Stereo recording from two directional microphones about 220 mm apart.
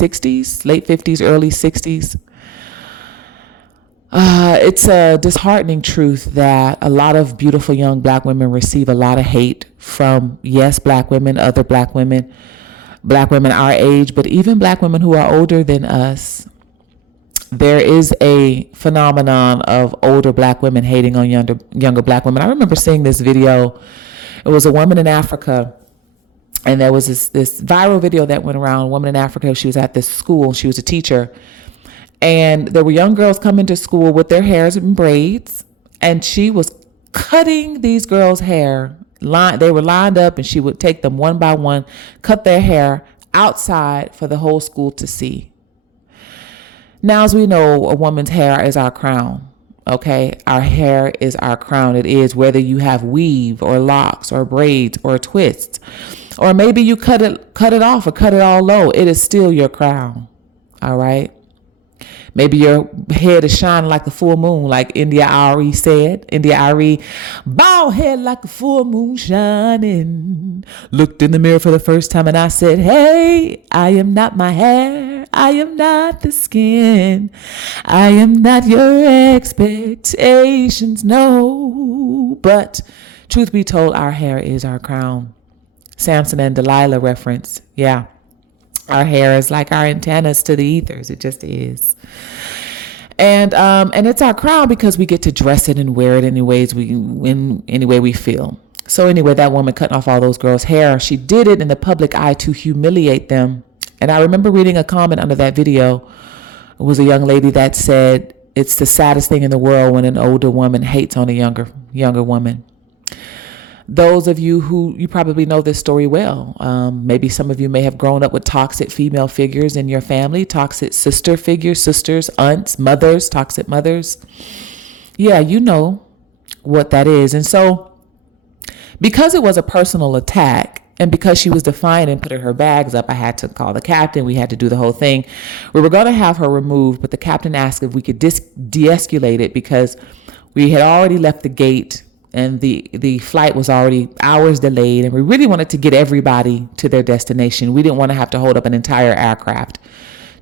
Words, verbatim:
sixties, late fifties, early sixties. Uh, it's a disheartening truth that a lot of beautiful young Black women receive a lot of hate from, yes, Black women, other Black women, Black women our age, but even Black women who are older than us. There is a phenomenon of older Black women hating on younger, younger Black women. I remember seeing this video. It was a woman in Africa, and there was this, this viral video that went around. A woman in Africa, she was at this school. She was a teacher. And there were young girls coming to school with their hairs in braids, and she was cutting these girls' hair. Line, they were lined up, and she would take them one by one, cut their hair outside for the whole school to see. Now, as we know, a woman's hair is our crown. Okay, our hair is our crown. It is, whether you have weave or locks or braids or twists, or maybe you cut it, cut it off or cut it all low. It is still your crown. All right. Maybe your head is shining like the full moon, like India Arie said. India Arie, bald head like a full moon shining. Looked in the mirror for the first time and I said, hey, I am not my hair. I am not the skin. I am not your expectations, no. But truth be told, our hair is our crown. Samson and Delilah reference, yeah. Our hair is like our antennas to the ethers. It just is. And um, and it's our crown because we get to dress it and wear it any ways we in any way we feel. So anyway, that woman cutting off all those girls' hair, she did it in the public eye to humiliate them. And I remember reading a comment under that video. It was a young lady that said, it's the saddest thing in the world when an older woman hates on a younger younger woman. Those of you who, you probably know this story well. Um, maybe some of you may have grown up with toxic female figures in your family, toxic sister figures, sisters, aunts, mothers, toxic mothers. Yeah, you know what that is. And so because it was a personal attack and because she was defiant and putting her bags up, I had to call the captain. We had to do the whole thing. We were going to have her removed, but the captain asked if we could dis- de-escalate it because we had already left the gate and the, the flight was already hours delayed, and we really wanted to get everybody to their destination. We didn't want to have to hold up an entire aircraft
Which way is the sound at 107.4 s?
45° right (ahead or behind).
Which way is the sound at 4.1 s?
45° right (ahead or behind).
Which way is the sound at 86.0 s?
45° right (ahead or behind).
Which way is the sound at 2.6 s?
40° right (ahead or behind).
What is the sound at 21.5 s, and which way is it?
A woman's voice, 40° right (ahead or behind).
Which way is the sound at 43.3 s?
40° right (ahead or behind).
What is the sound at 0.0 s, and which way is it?
Speech, 45° right (ahead or behind).